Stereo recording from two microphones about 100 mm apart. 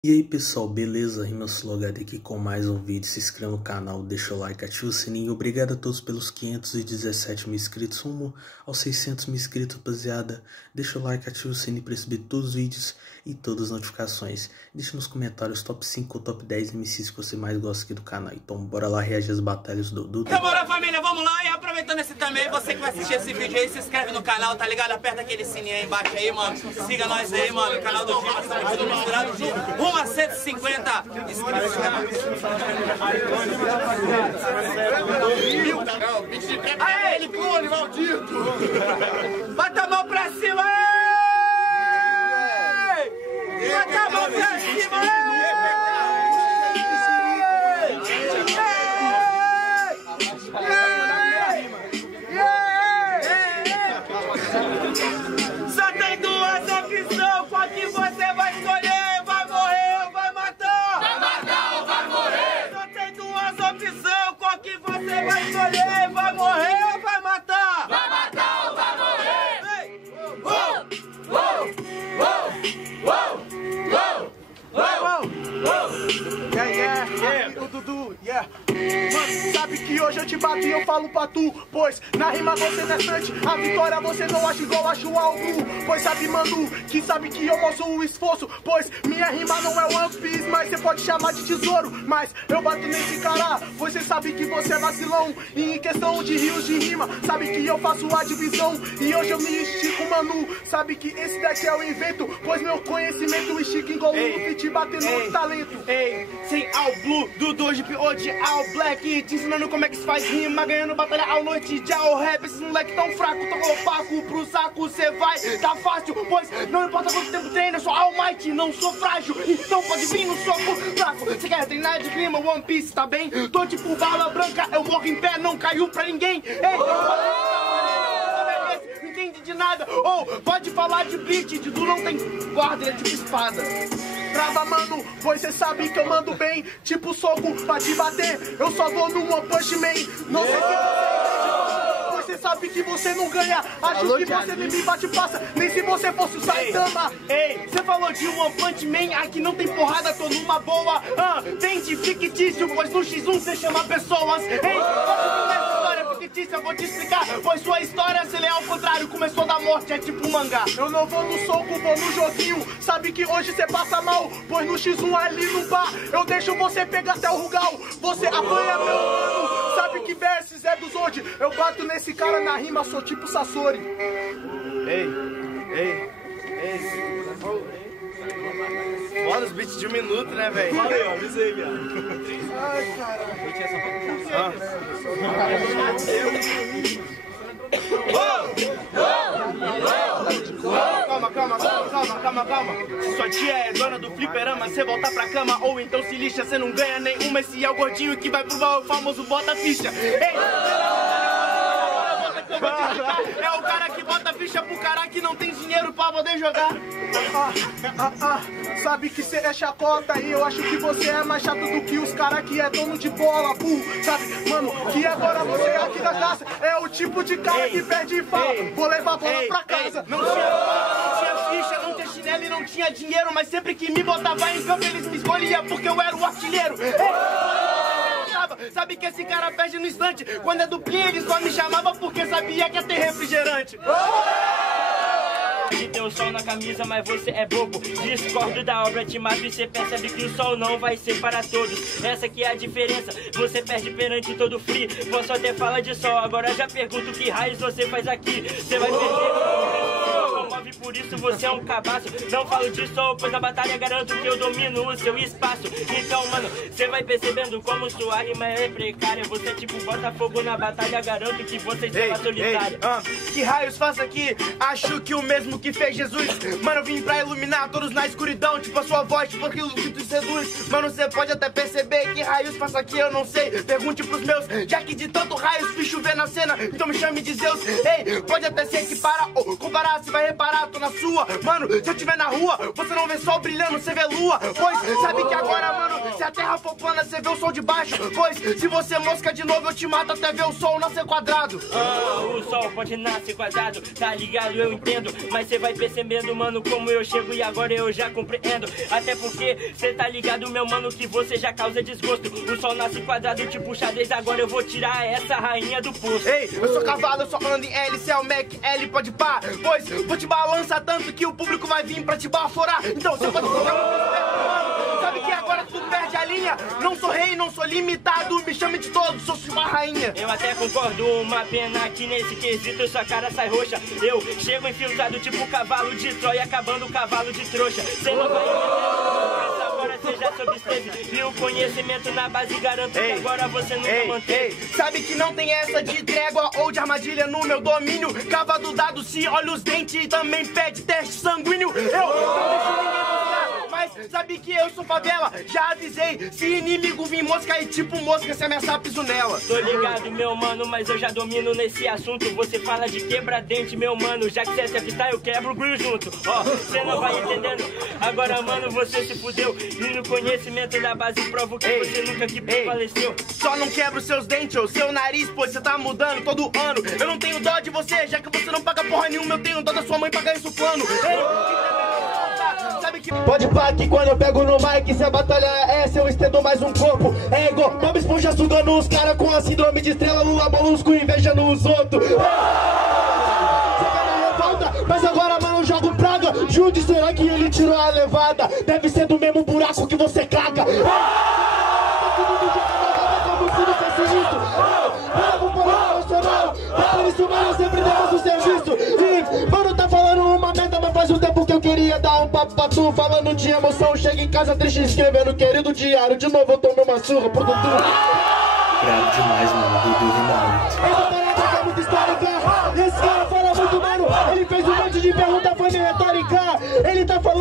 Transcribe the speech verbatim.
E aí pessoal, beleza? RimaSlogado aqui com mais um vídeo. Se inscreva no canal, deixa o like, ativa o sininho. Obrigado a todos pelos quinhentos e dezessete mil inscritos, rumo aos seiscentos mil inscritos, rapaziada. Deixa o like, ativa o sininho para receber todos os vídeos e todas as notificações. Deixa nos comentários top cinco ou top dez M Cs que você mais gosta aqui do canal. Então bora lá reagir às batalhas do Dudu. Então bora família, vamos lá. E aproveitando esse também, você que vai assistir esse vídeo aí, se inscreve no canal, tá ligado? Aperta aquele sininho aí embaixo aí, mano. Siga nós aí, mano, o canal do Rimas, tá tudo misturado junto. A cento e cinquenta inscritos. Aê, ele clone, maldito! Bota a mão pra cima, ei! Bota a mão pra cima, ei! Só tem duas opções, qual que você vai escolher? Você vai escolher, vai morrer ou vai matar? Vai matar ou vai morrer? Ei! Uou! Uou! Uou! Uou! Uou! Uou! Yeah, yeah, yeah, o Dudu, yeah. Mano, sabe que hoje eu te bati e eu falo pra tu, pois na rima você é distante, a vitória você não acha igual acho algo. Pois sabe, mano, que sabe que eu mostro o esforço, pois minha rima não é One Piece, mas você pode chamar de tesouro. Mas eu bato nesse cara, pois você sabe que você é vacilão. E em questão de rios de rima, sabe que eu faço a divisão. E hoje eu me estico, mano, sabe que esse daqui é o invento, pois meu conhecimento estica igual um que te batendo no talento. Ei, sem All Blue, Dudu de P O de All Black, te ensinando como é que se faz rima, ganhando batalha ao noite de All Rap. Esses moleque tão fraco, tão opaco, pro saco cê vai, tá fácil, pois não importa quanto tempo treina, eu sou All Might, não sou frágil, então pode vir no soco fraco. Cê quer treinar de clima, One Piece, tá bem? Tô tipo bala branca, eu morro em pé, não caiu pra ninguém. Ei, não entende de nada, ou oh, pode falar de Bleach, Dudu não tem guarda, ele é tipo espada. Trava, mano, pois cê sabe que eu mando bem, tipo soco pra te bater, eu só vou no One Punch Man. Não sei que você, pois cê sabe que você não ganha, acho Alô, que você nem me bate passa, nem se você fosse o Saitama. Ei, cê falou de One Punch Man, aqui não tem porrada, tô numa boa. Ah, tem de fictício, pois no X um cê chama pessoas. Ei, essa história fictícia eu vou te explicar, pois sua história se lê ao contrário, começou da morte, é tipo um mangá. Eu não vou no soco, vou no joguinho, sabe que hoje cê passa mal, pois no X um ali no bar, eu deixo você pegar até o Rugal, você apanha meu mano, sabe que versus é do Zod, eu bato nesse cara na rima, sou tipo Sasori. Ei, ei, ei, foda os beats de um minuto, né, velho? Fala aí, ó, avisei, viado. Ai, caralho. Eu tinha essa foto. Calma, calma, calma, calma, calma, calma. Se sua tia é dona do fliperama, cê voltar pra cama, ou então se lixa, cê não ganha nenhuma. Esse é o gordinho que vai provar o famoso bota ficha. Ei, é o cara que bota ficha pro cara que não tem dinheiro pra poder jogar. Ah, ah, ah, sabe que cê é chacota e eu acho que você é mais chato do que os cara que é dono de bola, pô. Sabe, mano, que agora você aqui da casa é o tipo de cara ei, que perde e fala, ei, vou levar a bola ei, pra casa. Ei, não tinha, não tinha ficha, não chinelo e não tinha dinheiro, mas sempre que me botava em campo eles me escolhiam porque eu era o artilheiro. Sabe que esse cara perde no instante. Quando é do Pinha ele só me chamava porque sabia que ia ter refrigerante. Tem o sol na camisa, mas você é bobo. Discordo da obra de mato e cê percebe que o sol não vai ser para todos. Essa que é a diferença, você perde perante todo free. Posso até falar de sol, agora já pergunto que raios você faz aqui. Você vai perder, por isso você é um cabaço. Não falo de sol, pois na batalha garanto que eu domino o seu espaço. Então, mano, você vai percebendo como sua rima é precária. Você é tipo Botafogo na batalha, garanto que você está solitário. Ah, que raios faço aqui? Acho que o mesmo que fez Jesus. Mano, eu vim pra iluminar todos na escuridão, tipo a sua voz, tipo aquilo que tu seduz. Mano, você pode até perceber que raios faço aqui, eu não sei. Pergunte pros meus, já que de tanto raios fiz chover na cena, então me chame de Zeus. Ei, pode até ser que para ou comparar, você vai reparar, tô na sua. Mano, se eu estiver na rua, você não vê sol brilhando, você vê lua. Pois, sabe que agora, mano, se a terra for plana, você vê o sol de baixo. Pois, se você mosca de novo, eu te mato até ver o sol nascer quadrado. Ah, o sol pode nascer quadrado, tá ligado, eu entendo. Mas você vai percebendo, mano, como eu chego e agora eu já compreendo. Até porque cê tá ligado, meu mano, que você já causa desgosto. O sol nasce quadrado, tipo xadrez, agora eu vou tirar essa rainha do posto. Ei, eu sou cavalo, eu só ando em L, cê é o Mac, L pode pá. Pois, vou te balançar tanto que o público vai vir pra te baforar. Então você pode colocar muito esperto, mano. Sabe que agora tu perde a linha. Não sou rei, não sou limitado, me chame de todos, sou uma rainha. Eu até concordo, uma pena que nesse quesito sua cara sai roxa. Eu chego infiltrado tipo cavalo de Troia, acabando o cavalo de trouxa. Cê não vai entender, agora cê já se obsteve. E o conhecimento na base garanto ei, que agora você nunca ei, mantém. Ei. Sabe que não tem essa de trégua ou de armadilha no meu domínio. Cava do dado se olha os dentes e também pede teste sanguíneo. Eu não deixo ninguém mostrar, mas sabe que eu sou favela. Já avisei, se inimigo vir mosca e tipo mosca, se ameaçar piso nela. Tô ligado, meu mano, mas eu já domino nesse assunto. Você fala de quebra-dente, meu mano, já que cê é freestyle, eu quebro o grill junto. Ó, cê não vai entendendo. Agora, mano, você se fudeu. E no conhecimento da base provo que ei, você nunca que prevaleceu. Só não quebra os seus dentes ou seu nariz, pois você tá mudando todo ano. Eu não tenho dó de você, já que você não paga porra nenhuma. Eu tenho dó da sua mãe pagar isso plano. Ei, sabe que pode pá que quando eu pego no mic, se a batalha é essa, eu estendo mais um corpo. É igual Bob Esponja sugando os caras com a síndrome de estrela, Lula Molusco invejando os outros. Você vai na revolta, mas agora, mano, eu jogo praga. De onde será que ele tirou a levada? Deve ser do mesmo buraco que você caga. Por isso, mano, eu sempre demos o serviço. E, mano, tá falando uma merda, mas faz um tempo que eu queria dar um papo pra tu. Falando de emoção, chega em casa triste escrevendo querido diário. De novo eu tomei uma surra por tudo. Bravo demais, mano, do Essa parada que é muito histórica. Esse cara fala muito, mano. Ele fez um monte de pergunta, foi meio retórica. Ele tá falando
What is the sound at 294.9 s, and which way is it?
Music, 20° right (ahead or behind).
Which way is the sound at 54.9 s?
5° left (ahead or behind).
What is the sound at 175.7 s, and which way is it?
Speech, 10° right (ahead or behind).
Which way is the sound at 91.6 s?
5° left (ahead or behind).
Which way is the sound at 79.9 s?
15° left (ahead or behind).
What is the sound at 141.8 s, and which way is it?
Music, 15° left (ahead or behind).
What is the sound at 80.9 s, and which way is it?
Speech, 10° left (ahead or behind).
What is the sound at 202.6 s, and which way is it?
Speech, 5° left (ahead or behind).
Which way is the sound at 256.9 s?
15° right (ahead or behind).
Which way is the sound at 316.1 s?
10° left (ahead or behind).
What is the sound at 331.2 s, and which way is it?
Speech, 15° right (ahead or behind).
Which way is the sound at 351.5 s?
15° right (ahead or behind).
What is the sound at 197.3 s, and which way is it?
A man's voice, 15° right (ahead or behind).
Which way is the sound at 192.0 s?
10° right (ahead or behind).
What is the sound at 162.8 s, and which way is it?
A man's voice, 10° left (ahead or behind).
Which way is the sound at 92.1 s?
15° left (ahead or behind).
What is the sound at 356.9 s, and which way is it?
Speech, 10° right (ahead or behind).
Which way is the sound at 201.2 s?
15° left (ahead or behind).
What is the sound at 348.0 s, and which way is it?
Music, centre (ahead or behind).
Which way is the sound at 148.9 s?
10° right (ahead or behind).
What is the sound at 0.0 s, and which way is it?
Speech, 30° left (ahead or behind).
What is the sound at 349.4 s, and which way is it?
Speech, 15° right (ahead or behind).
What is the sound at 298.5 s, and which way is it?
Speech, 15° right (ahead or behind).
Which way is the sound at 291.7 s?
20° right (ahead or behind).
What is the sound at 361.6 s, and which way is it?
Music, 10° left (ahead or behind).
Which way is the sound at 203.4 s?
15° right (ahead or behind).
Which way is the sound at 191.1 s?
10° right (ahead or behind).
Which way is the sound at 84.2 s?
5° left (ahead or behind).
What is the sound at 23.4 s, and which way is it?
Speech, centre (ahead or behind).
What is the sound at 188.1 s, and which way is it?
Music, centre (ahead or behind).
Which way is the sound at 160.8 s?
15° left (ahead or behind).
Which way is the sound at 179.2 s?
15° right (ahead or behind).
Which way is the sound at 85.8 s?
15° left (ahead or behind).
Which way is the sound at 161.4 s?
10° left (ahead or behind).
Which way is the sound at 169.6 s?
15° left (ahead or behind).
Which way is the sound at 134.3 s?
5° left (ahead or behind).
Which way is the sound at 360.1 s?
10° right (ahead or behind).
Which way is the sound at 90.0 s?
15° left (ahead or behind).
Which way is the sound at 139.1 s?
10° left (ahead or behind).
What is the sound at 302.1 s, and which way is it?
Speech, 15° right (ahead or behind).